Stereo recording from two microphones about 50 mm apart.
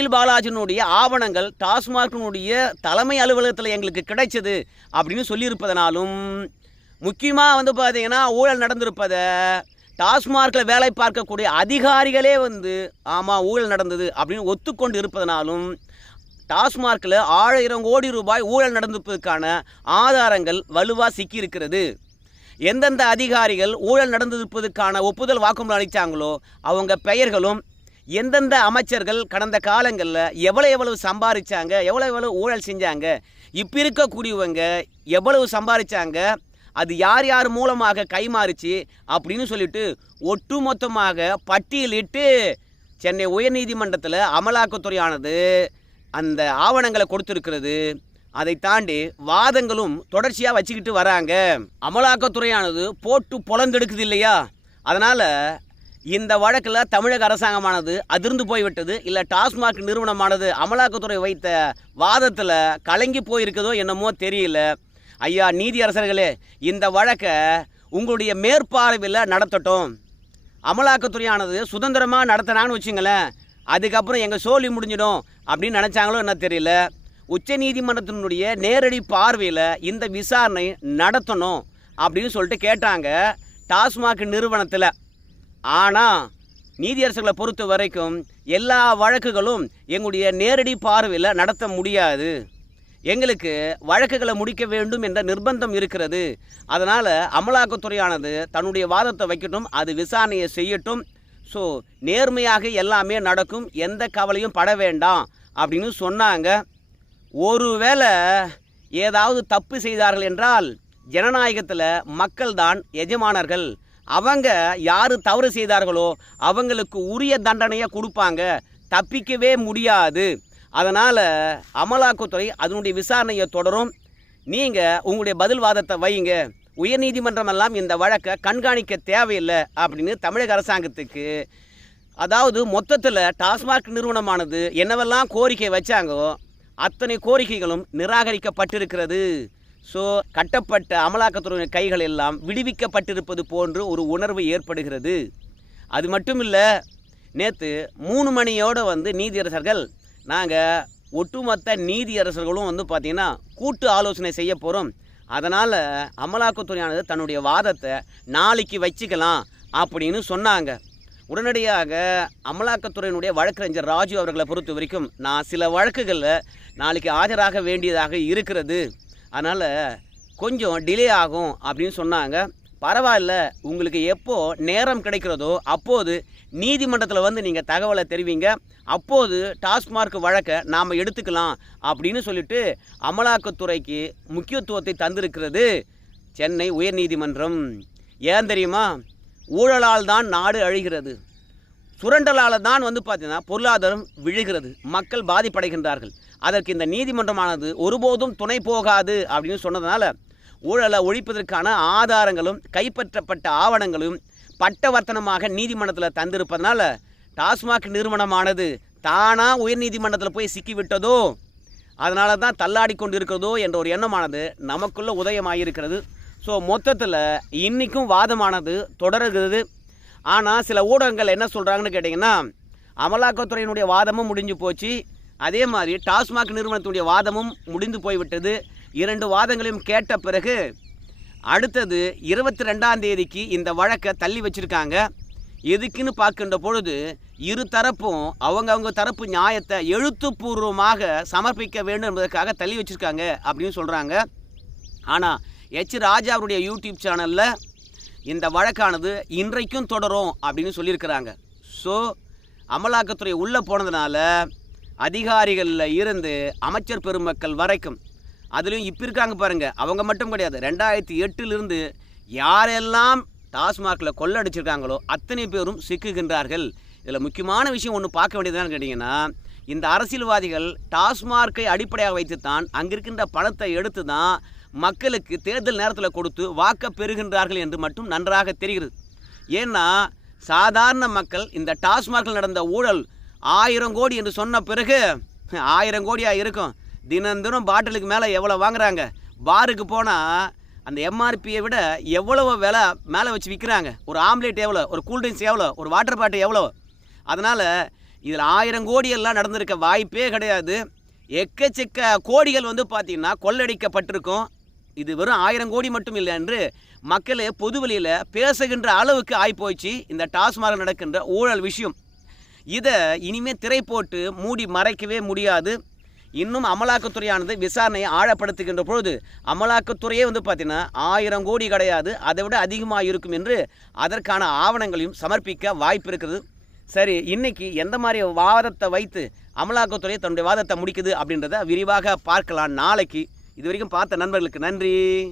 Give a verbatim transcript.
பாலாஜினுடைய ஆவணங்கள் டாஸ்மாகினுடைய தலைமை அலுவலகத்தில் எங்களுக்கு கிடைச்சது அப்படின்னு சொல்லியிருப்பதனாலும், முக்கியமாக வந்து பார்த்திங்கன்னா ஊழல் நடந்திருப்பதை டாஸ்மாகில் வேலை பார்க்கக்கூடிய அதிகாரிகளே வந்து ஆமாம் ஊழல் நடந்தது அப்படின்னு ஒத்துக்கொண்டு இருப்பதனாலும், டாஸ்மாகில் ஆயிரம் கோடி ரூபாய் ஊழல் நடந்திருப்பதற்கான ஆதாரங்கள் வலுவாக சிக்கியிருக்கிறது. எந்தெந்த அதிகாரிகள் ஊழல் நடந்திருப்பதற்கான ஒப்புதல் வாக்குமூலம் அளித்தாங்களோ அவங்க பெயர்களும், எந்தெந்த அமைச்சர்கள் கடந்த காலங்களில் எவ்வளோ எவ்வளவு சம்பாதிச்சாங்க, எவ்வளோ எவ்வளவு ஊழல் செஞ்சாங்க, இப்போ இருக்கக்கூடியவங்க எவ்வளவு சம்பாதிச்சாங்க, அது யார் யார் மூலமாக கைமாறிச்சு அப்படின்னு சொல்லிட்டு ஒட்டுமொத்தமாக பட்டியலிட்டு சென்னை உயர்நீதிமன்றத்தில் அமலாக்கத்துறையானது அந்த ஆவணங்களை கொடுத்துருக்கிறது. அதை தாண்டி வாதங்களும் தொடர்ச்சியாக வச்சுக்கிட்டு வராங்க. அமலாக்கத்துறையானது போட்டு பொழந்தெடுக்குது இல்லையா, அதனால் இந்த வழக்கில் தமிழக அரசாங்கமானது அதிர்ந்து போய்விட்டது. இல்லை டாஸ்மாக் நிறுவனமானது அமலாக்கத்துறை வைத்த வாதத்தில் கலங்கி போயிருக்கதோ என்னமோ தெரியல. ஐயா நீதியரசர்களே, இந்த வழக்கை உங்களுடைய மேற்பார்வையில் நடத்தட்டும். அமலாக்கத்துறையானது சுதந்திரமாக நடத்தினான்னு வச்சுங்களேன், அதுக்கப்புறம் எங்கள் சோழி முடிஞ்சிடும் அப்படின்னு நினச்சாங்களோ என்ன தெரியல. உச்ச நீதிமன்றத்தினுடைய நேரடி பார்வையில் இந்த விசாரணை நடத்தணும் அப்படின்னு சொல்லிட்டு கேட்டாங்க டாஸ்மாக் நிறுவனத்தில். ஆனால் நீதியரசர்களை பொறுத்த வரைக்கும் எல்லா வழக்குகளும் எங்களுடைய நேரடி பார்வையில் நடத்த முடியாது, எங்களுக்கு வழக்குகளை முடிக்க வேண்டும் என்ற நிர்பந்தம் இருக்கிறது. அதனால் அமலாக்கத்துறையானது தன்னுடைய வாதத்தை வைக்கட்டும், அது விசாரணையை செய்யட்டும். ஸோ நேர்மையாக எல்லாமே நடக்கும், எந்த கவலையும் பட வேண்டாம் அப்படின்னு சொன்னாங்க. ஒருவேளை ஏதாவது தப்பு செய்தார்கள் என்றால் ஜனநாயகத்தில் மக்கள் தான் எஜமானர்கள். அவங்க யார் தவறு செய்தார்களோ அவங்களுக்கு உரிய தண்டனையை கொடுப்பாங்க, தப்பிக்கவே முடியாது. அதனால் அமலாக்கத்துறை அதனுடைய விசாரணையை தொடரும். நீங்கள் உங்களுடைய பதில் வாதத்தை வைங்க. உயர்நீதிமன்றமெல்லாம் இந்த வழக்கை கண்காணிக்க தேவையில்லை அப்படின்னு தமிழக அரசாங்கத்துக்கு, அதாவது மொத்தத்தில் டாஸ்மாக் நிறுவனமானது என்னவெல்லாம் கோரிக்கை வச்சாங்கோ அத்தனை கோரிக்கைகளும் நிராகரிக்கப்பட்டிருக்கிறது. ஸோ கட்டப்பட்ட அமலாக்கத்துறையின் கைகள் எல்லாம் விடுவிக்கப்பட்டிருப்பது போன்று ஒரு உணர்வு ஏற்படுகிறது. அது மட்டும் இல்லை, நேற்று மூணு மணியோடு வந்து நீதியரசர்கள் நாங்கள் ஒட்டுமொத்த நீதியரசர்களும் வந்து பார்த்திங்கன்னா கூட்டு ஆலோசனை செய்ய போகிறோம். அதனால் அமலாக்கத்துறையானது தன்னுடைய வாதத்தை நாளைக்கு வச்சுக்கலாம் அப்படின்னு சொன்னாங்க. உடனடியாக அமலாக்கத்துறையினுடைய வழக்கறிஞர் ராஜு அவர்களை பொறுத்த வரைக்கும் நான் சில வழக்குகளில் நாளைக்கு ஆஜராக வேண்டியதாக இருக்கிறது, அதனால் கொஞ்சம் டிலே ஆகும் அப்படின்னு சொன்னாங்க. பரவாயில்ல, உங்களுக்கு எப்போ நேரம் கிடைக்கிறதோ அப்போது நீதிமன்றத்தில் வந்து நீங்கள் தகவலை தெரிவிங்க, அப்போது டாஸ்மார்க் வழக்கை நாம் எடுத்துக்கலாம் அப்படின்னு சொல்லிட்டு அமலாக்கத்துறைக்கு முக்கியத்துவத்தை தந்திருக்கிறது சென்னை உயர்நீதிமன்றம். ஏன் தெரியுமா? ஊழலால் தான் நாடு அழிகிறது, சுரண்டலால் தான் வந்து பார்த்தீங்கன்னா பொருளாதாரம் விழுகிறது, மக்கள் பாதிப்படைகின்றார்கள். அதற்கு இந்த நீதிமன்றமானது ஒருபோதும் துணை போகாது அப்படின்னு சொன்னதுனால ஊழலை ஒழிப்பதற்கான ஆதாரங்களும் கைப்பற்றப்பட்ட ஆவணங்களும் பட்டவர்த்தனமாக நீதிமன்றத்தில் தந்திருப்பதனால டாஸ்மாக் நிறுவனமானது தானாக உயர்நீதிமன்றத்தில் போய் சிக்கிவிட்டதோ, அதனால தான் தள்ளாடி கொண்டு இருக்கிறதோ என்ற ஒரு எண்ணமானது நமக்குள்ளே உதயமாகியிருக்கிறது. ஸோ மொத்தத்தில் இன்றைக்கும் வாதமானது தொடர்கிறது. ஆனால் சில ஊடகங்கள் என்ன சொல்கிறாங்கன்னு கேட்டிங்கன்னா, அமலாக்கத்துறையினுடைய வாதமும் முடிஞ்சு போச்சு, அதே மாதிரி டாஸ்மாக் நிறுவனத்துடைய வாதமும் முடிந்து போய்விட்டது. இரண்டு வாதங்களையும் கேட்ட பிறகு அடுத்தது இருபத்தி ரெண்டாம் தேதிக்கு இந்த வழக்கை தள்ளி வச்சுருக்காங்க. எதுக்குன்னு பார்க்கின்ற பொழுது இரு தரப்பும் அவங்கவுங்க தரப்பு நியாயத்தை எழுத்துப்பூர்வமாக சமர்ப்பிக்க வேண்டும் என்பதற்காக தள்ளி வச்சுருக்காங்க அப்படின்னு சொல்கிறாங்க. ஆனால் எச் ராஜா அவருடைய யூடியூப் சேனலில் இந்த வழக்கானது இன்றைக்கும் தொடரும் அப்படின்னு சொல்லியிருக்கிறாங்க. ஸோ அமலாக்கத்துறை உள்ளே போனதுனால அதிகாரிகளில் இருந்து அமைச்சர் பெருமக்கள் வரைக்கும், அதுலேயும் இப்போ இருக்காங்க பாருங்கள், அவங்க மட்டும் கிடையாது, ரெண்டாயிரத்தி எட்டிலிருந்து யாரெல்லாம் டாஸ்மாகில் கொள்ளடிச்சிருக்காங்களோ அத்தனை பேரும் சிக்குகின்றார்கள். இதில் முக்கியமான விஷயம் ஒன்று பார்க்க வேண்டியதுன்னு கேட்டிங்கன்னா, இந்த அரசியல்வாதிகள் டாஸ்மார்க்கை அடிப்படையாக வைத்து தான் அங்கே இருக்கின்ற பணத்தை எடுத்து தான் மக்களுக்கு தேர்தல் நேரத்தில் கொடுத்து வாக்க பெறுகின்றார்கள் என்று மட்டும் நன்றாக தெரிகிறது. ஏன்னா சாதாரண மக்கள் இந்த டாஸ்மார்க்கில் நடந்த ஊழல் ஆயிரம் கோடி என்று சொன்ன பிறகு ஆயிரம் கோடியாக இருக்கும், தினம் தினம் பாட்டிலுக்கு மேலே எவ்வளோ வாங்குறாங்க, பாருக்கு போனால் அந்த எம்ஆர்பியை விட எவ்வளவு விலை மேலே வச்சு விற்கிறாங்க, ஒரு ஆம்லேட் எவ்வளோ, ஒரு கூல்ட்ரிங்க்ஸ் எவ்வளோ, ஒரு வாட்டர் பாட்டில் எவ்வளோ. அதனால் இதில் ஆயிரம் கோடியெல்லாம் நடந்திருக்க வாய்ப்பே கிடையாது. எக்கச்சக்க கோடிகள் வந்து பார்த்திங்கன்னா கொள்ளடிக்கப்பட்டிருக்கும். இது வெறும் ஆயிரம் கோடி மட்டும் இல்லை என்று மக்களே பொதுவெளியில் பேசுகின்ற அளவுக்கு ஆகிப்போச்சு இந்த டாஸ்மாகில் நடக்கின்ற ஊழல் விஷயம். இதை இனிமேல் திரை போட்டு மூடி மறைக்கவே முடியாது. இன்னும் அமலாக்கத்துறையானது விசாரணையை ஆழப்படுத்துகின்ற பொழுது அமலாக்கத்துறையே வந்து பார்த்திங்கன்னா ஆயிரம் கோடி கிடையாது, அதை விட அதிகமாக இருக்கும் என்று அதற்கான ஆவணங்களையும் சமர்ப்பிக்க வாய்ப்பு இருக்கிறது. சரி, இன்றைக்கி எந்த மாதிரி வாதத்தை வைத்து அமலாக்கத்துறை தன்னுடைய வாதத்தை முடிக்குது அப்படின்றத விரிவாக பார்க்கலாம் நாளைக்கு. இது வரைக்கும் பார்த்த நண்பர்களுக்கு நன்றி.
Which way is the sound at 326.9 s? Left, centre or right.
Left.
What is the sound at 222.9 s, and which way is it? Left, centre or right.
A man's voice, left.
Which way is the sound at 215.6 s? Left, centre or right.
Left.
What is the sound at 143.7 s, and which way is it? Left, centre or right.
Speech, centre.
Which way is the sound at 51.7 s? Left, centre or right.
Centre.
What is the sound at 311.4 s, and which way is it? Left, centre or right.
Speech, centre.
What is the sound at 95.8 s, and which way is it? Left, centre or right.
Speech, centre.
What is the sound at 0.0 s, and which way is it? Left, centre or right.
A man's voice, centre.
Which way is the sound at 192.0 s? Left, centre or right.
Centre.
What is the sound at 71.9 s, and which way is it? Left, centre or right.
A man's voice, centre.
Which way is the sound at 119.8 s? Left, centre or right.
Left.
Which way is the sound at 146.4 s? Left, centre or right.
Centre.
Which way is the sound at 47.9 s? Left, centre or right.
Centre.